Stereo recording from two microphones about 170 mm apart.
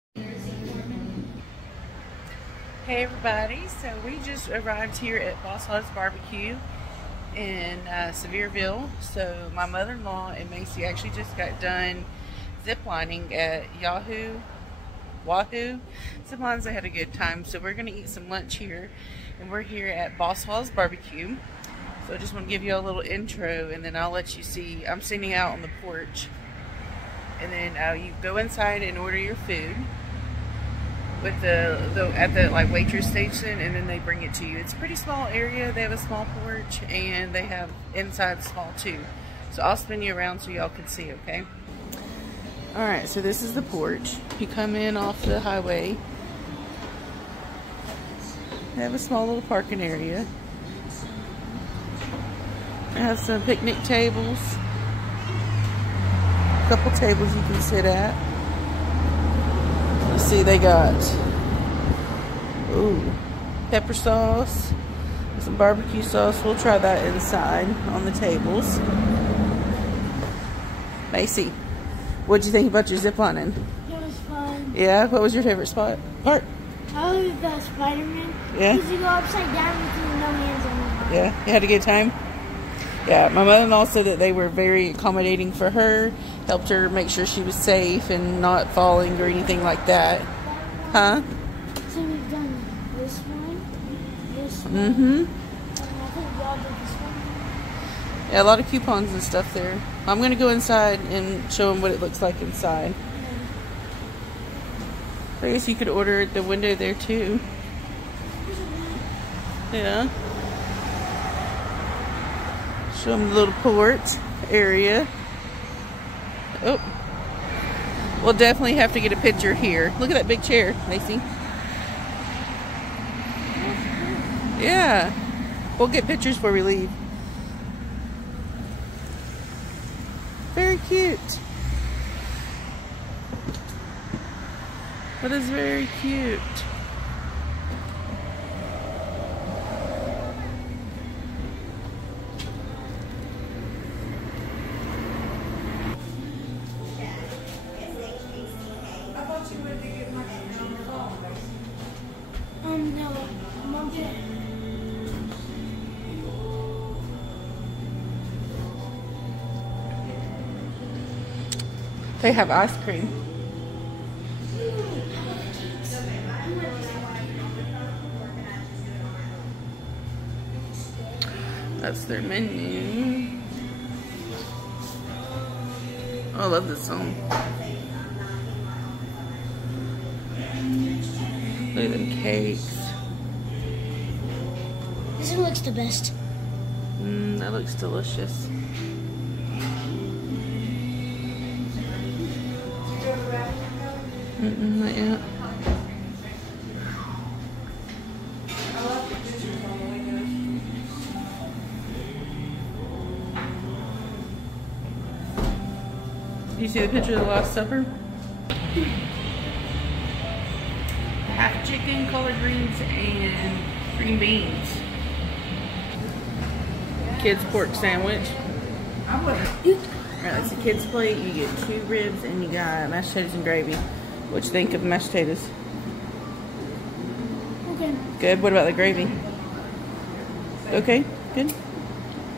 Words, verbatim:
Hey everybody, so we just arrived here at Boss Huss Barbecue in uh, Sevierville. So my mother-in-law and Macy actually just got done ziplining at Yahoo, Wahoo Ziplines. They had a good time, so we're going to eat some lunch here, and we're here at Boss Huss Barbecue. So I just want to give you a little intro, and then I'll let you see. I'm sitting out on the porch, and then uh, you go inside and order your food with the, the at the like waitress station, and then they bring it to you. It's a pretty small area. They have a small porch, and they have inside small too. So I'll spin you around so y'all can see, okay? Alright, so this is the porch. You come in off the highway. They have a small little parking area. They have some picnic tables. A couple tables you can sit at. Let's see, they got ooh, pepper sauce, some barbecue sauce. We'll try that inside on the tables. Macy, what'd you think about your ziplining? It was fun. Yeah? What was your favorite spot? Part? Probably the Spider-Man. Yeah? Because you go upside down with no hands on the Yeah? You had a good time? Yeah, my mother-in-law said that they were very accommodating for her, helped her make sure she was safe and not falling or anything like that. Huh? So we've done this one, this one, mm-hmm. and I think y'all did this one. Yeah, a lot of coupons and stuff there. I'm going to go inside and show them what it looks like inside. Mm-hmm. I guess you could order at the window there too. Yeah. Show them the little porch area. Oh, we'll definitely have to get a picture here. Look at that big chair, Macy. Yeah, we'll get pictures before we leave. Very cute. That is very cute. Um, no, Mom did. They have ice cream. That's their menu. Oh, I love this song. Look at them cakes. This one looks the best. Mmm, that looks delicious. Mm-mm, not yet. You see the picture of the Last Supper? Half chicken, collard greens, and green beans. Kids pork sandwich. Alright, that's a kid's plate. You get two ribs and you got mashed potatoes and gravy. What you think of the mashed potatoes? Okay. Good. What about the gravy? Okay. Good.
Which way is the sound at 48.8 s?
15° left (ahead or behind).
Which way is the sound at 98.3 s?
25° left (ahead or behind).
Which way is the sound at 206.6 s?
10° left (ahead or behind).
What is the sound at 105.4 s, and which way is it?
Speech, 15° left (ahead or behind).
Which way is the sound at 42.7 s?
10° left (ahead or behind).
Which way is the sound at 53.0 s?
15° left (ahead or behind).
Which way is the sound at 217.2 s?
Centre (ahead or behind).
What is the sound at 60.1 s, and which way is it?
Speech, 25° left (ahead or behind).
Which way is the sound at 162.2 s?
15° left (ahead or behind).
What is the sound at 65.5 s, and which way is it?
Speech, centre (ahead or behind).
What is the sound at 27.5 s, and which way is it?
Speech, 5° left (ahead or behind).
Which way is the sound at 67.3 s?
15° left (ahead or behind).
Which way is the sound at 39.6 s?
5° left (ahead or behind).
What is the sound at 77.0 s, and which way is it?
Speech, 10° left (ahead or behind).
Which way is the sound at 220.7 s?
10° left (ahead or behind).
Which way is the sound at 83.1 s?
45° left (ahead or behind).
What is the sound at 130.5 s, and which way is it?
Speech, 20° left (ahead or behind).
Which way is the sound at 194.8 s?
20° left (ahead or behind).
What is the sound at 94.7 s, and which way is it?
Speech, 25° left (ahead or behind).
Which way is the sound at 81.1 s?
50° left (ahead or behind).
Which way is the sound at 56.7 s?
15° left (ahead or behind).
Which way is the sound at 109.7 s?
Centre (ahead or behind).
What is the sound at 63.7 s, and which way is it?
Speech, centre (ahead or behind).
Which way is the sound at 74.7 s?
20° left (ahead or behind).